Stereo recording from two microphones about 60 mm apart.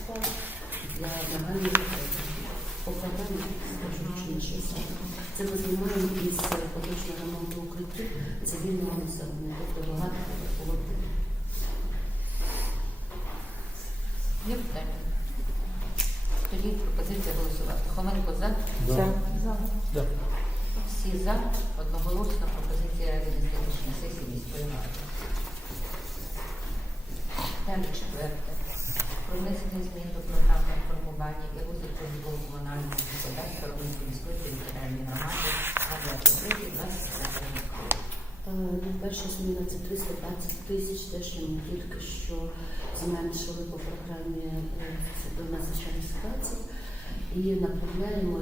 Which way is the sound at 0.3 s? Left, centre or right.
Right.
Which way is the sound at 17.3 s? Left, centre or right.
Centre.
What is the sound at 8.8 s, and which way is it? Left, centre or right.
A man's voice, left.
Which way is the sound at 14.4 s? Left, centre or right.
Centre.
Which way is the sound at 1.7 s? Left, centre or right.
Right.